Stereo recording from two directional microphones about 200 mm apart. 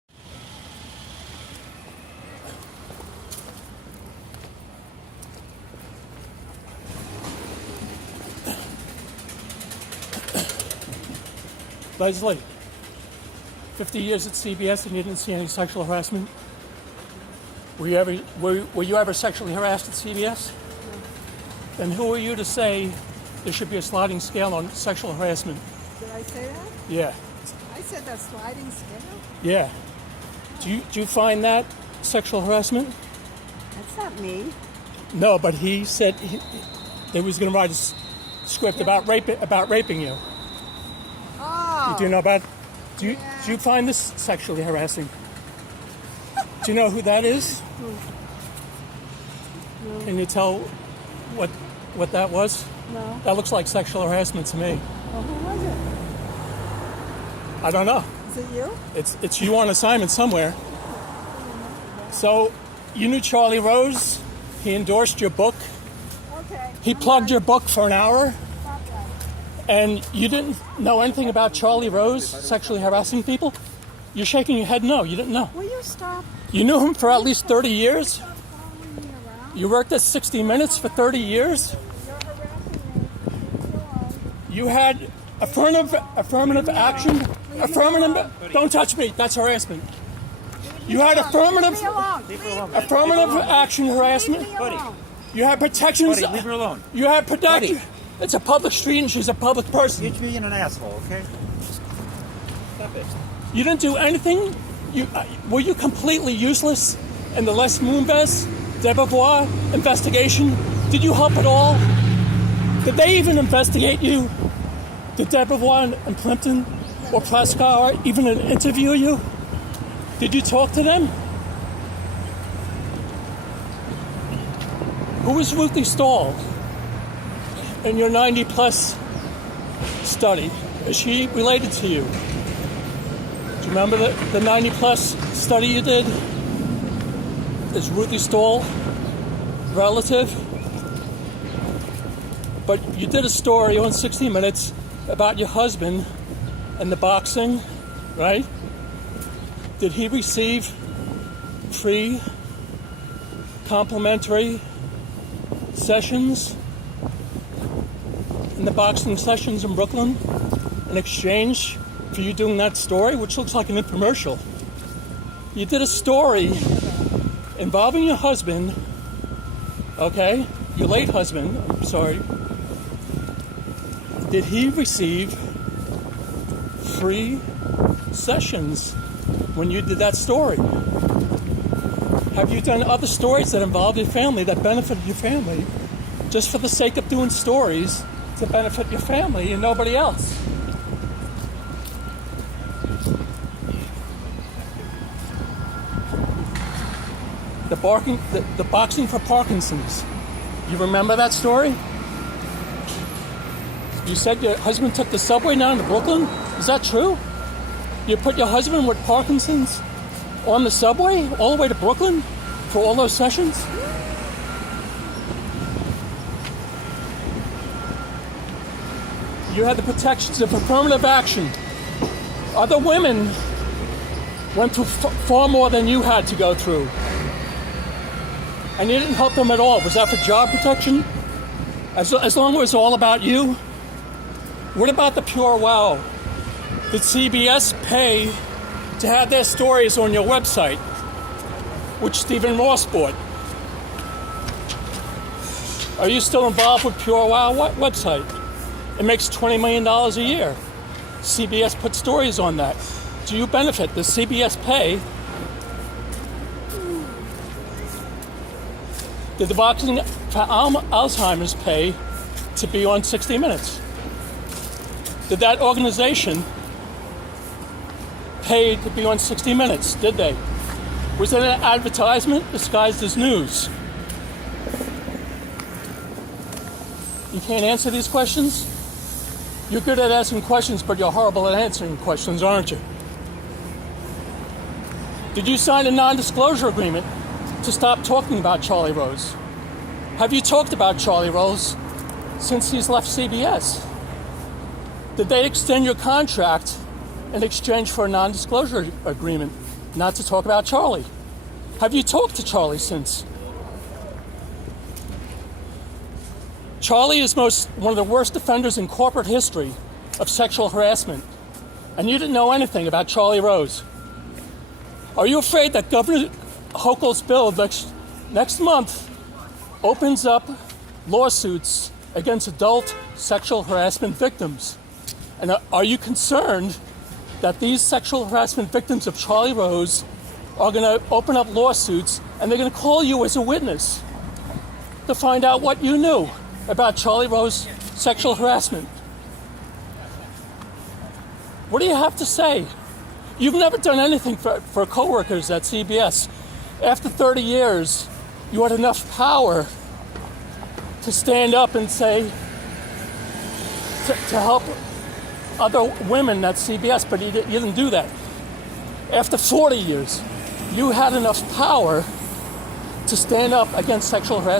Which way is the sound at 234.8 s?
40° left (ahead or behind).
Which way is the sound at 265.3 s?
30° left (ahead or behind).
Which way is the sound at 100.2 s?
20° right (ahead or behind).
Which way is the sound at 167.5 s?
35° left (ahead or behind).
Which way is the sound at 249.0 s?
30° left (ahead or behind).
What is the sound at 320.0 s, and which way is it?
Speech, 30° left (ahead or behind).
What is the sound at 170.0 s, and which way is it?
Speech, 35° left (ahead or behind).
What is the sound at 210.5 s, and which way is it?
Speech, 30° left (ahead or behind).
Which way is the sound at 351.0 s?
25° left (ahead or behind).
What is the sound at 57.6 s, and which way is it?
Speech, 35° left (ahead or behind).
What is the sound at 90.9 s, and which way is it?
Speech, 35° left (ahead or behind).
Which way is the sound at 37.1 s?
35° left (ahead or behind).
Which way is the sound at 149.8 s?
30° left (ahead or behind).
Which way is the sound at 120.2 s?
40° left (ahead or behind).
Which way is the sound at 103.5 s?
30° left (ahead or behind).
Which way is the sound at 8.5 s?
30° left (ahead or behind).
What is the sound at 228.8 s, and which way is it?
Speech, 30° left (ahead or behind).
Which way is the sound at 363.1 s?
25° left (ahead or behind).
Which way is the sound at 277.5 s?
25° left (ahead or behind).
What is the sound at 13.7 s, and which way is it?
Speech, 30° left (ahead or behind).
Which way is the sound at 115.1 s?
40° left (ahead or behind).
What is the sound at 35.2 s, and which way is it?
Speech, 35° left (ahead or behind).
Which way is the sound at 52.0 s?
35° left (ahead or behind).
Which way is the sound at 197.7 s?
30° left (ahead or behind).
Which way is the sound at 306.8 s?
30° left (ahead or behind).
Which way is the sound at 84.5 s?
40° left (ahead or behind).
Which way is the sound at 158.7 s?
35° left (ahead or behind).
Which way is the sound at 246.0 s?
30° left (ahead or behind).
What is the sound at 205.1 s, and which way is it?
Speech, 30° left (ahead or behind).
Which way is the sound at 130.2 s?
30° left (ahead or behind).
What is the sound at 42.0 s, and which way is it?
Speech, 45° left (ahead or behind).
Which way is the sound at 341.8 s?
30° left (ahead or behind).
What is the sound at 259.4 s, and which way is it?
Speech, 30° left (ahead or behind).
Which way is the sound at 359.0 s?
25° left (ahead or behind).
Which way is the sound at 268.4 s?
25° left (ahead or behind).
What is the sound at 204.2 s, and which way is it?
Speech, 30° left (ahead or behind).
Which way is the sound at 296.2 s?
30° left (ahead or behind).